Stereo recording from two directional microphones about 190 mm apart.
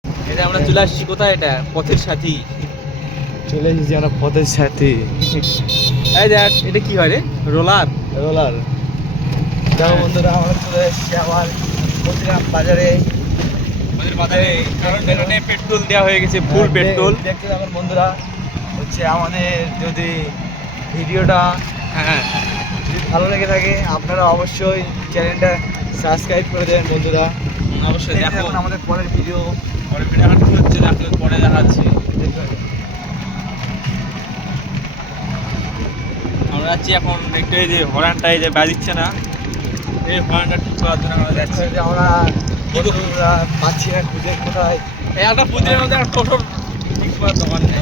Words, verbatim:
এটা আমরা চলে আসছি কোথায়? এটা পথের সাথী। চলে এসেছি আমরা পথের সাথী। এই দেখ এটা কি হয় রে? রোলার রোলার যাও বন্ধুরা, আমরা চলে এসেছি আমার মতিরাম বাজারে। আমাদের বাজারে কারণ বেলুনে পেট্রোল দেওয়া হয়ে গেছে, ফুল পেট্রোল। দেখতে পাবেন বন্ধুরা, হচ্ছে আমাদের যদি ভিডিওটা হ্যাঁ যদি ভালো লেগে থাকে আপনারা অবশ্যই চ্যানেলটা সাবস্ক্রাইব করে দেবেন বন্ধুরা। অবশ্যই দেখুন আমাদের পরের ভিডিও। পরের ভিডিও হাঁটু হচ্ছে দেখলে পরে দেখাচ্ছি। আমরা যাচ্ছি এখন একটু, এই যে হর্নটা এই যে বাজিচ্ছে না, এই হর্নটা ঠিক করার জন্য আমরা যাচ্ছি। আমরা পাচ্ছি না খুঁজে কোথায়। একটা পুজোর মধ্যে একটা টোটোর ঠিক করার দোকান নেই।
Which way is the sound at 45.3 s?
40° left (ahead or behind).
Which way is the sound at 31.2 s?
5° left (ahead or behind).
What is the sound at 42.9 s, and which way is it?
Speech, 30° left (ahead or behind).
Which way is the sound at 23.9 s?
20° left (ahead or behind).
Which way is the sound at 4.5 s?
65° left (ahead or behind).